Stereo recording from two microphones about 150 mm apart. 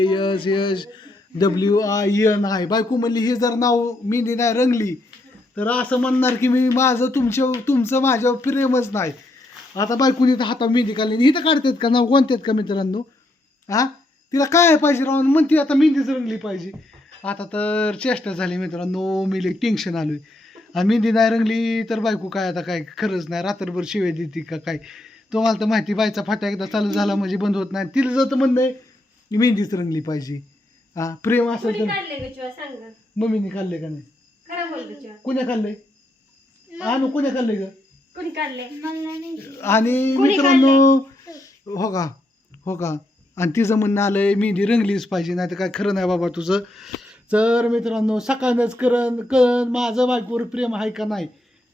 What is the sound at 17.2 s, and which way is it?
Speech, 10° left (ahead or behind).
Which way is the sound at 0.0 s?
35° left (ahead or behind).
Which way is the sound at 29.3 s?
25° left (ahead or behind).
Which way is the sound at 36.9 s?
10° left (ahead or behind).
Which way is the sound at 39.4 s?
15° left (ahead or behind).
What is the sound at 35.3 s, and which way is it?
Speech, 10° left (ahead or behind).